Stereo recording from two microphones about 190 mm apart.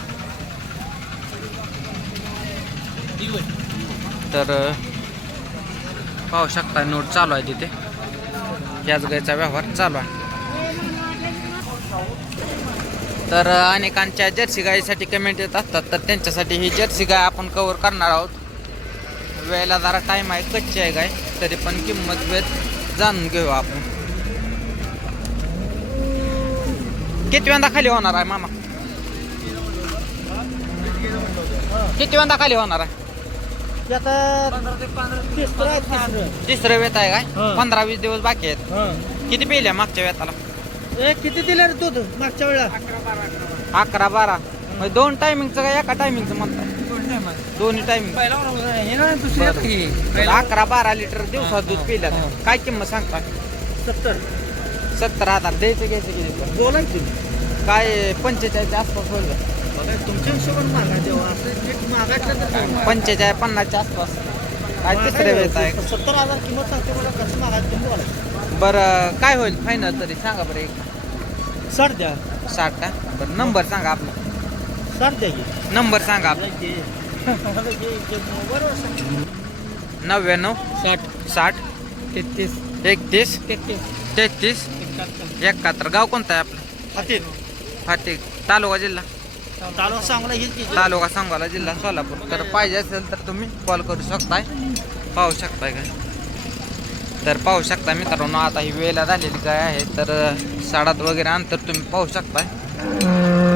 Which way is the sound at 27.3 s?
5° right (ahead or behind).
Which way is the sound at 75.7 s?
5° left (ahead or behind).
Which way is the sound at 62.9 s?
Centre (ahead or behind).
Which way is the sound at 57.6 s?
5° left (ahead or behind).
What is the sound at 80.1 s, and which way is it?
Speech, centre (ahead or behind).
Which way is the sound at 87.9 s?
5° right (ahead or behind).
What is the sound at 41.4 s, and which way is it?
Speech, 35° left (ahead or behind).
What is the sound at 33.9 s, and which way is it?
Speech, 40° left (ahead or behind).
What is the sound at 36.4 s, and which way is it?
Speech, 10° right (ahead or behind).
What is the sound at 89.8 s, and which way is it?
Speech, 40° right (ahead or behind).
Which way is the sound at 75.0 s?
40° left (ahead or behind).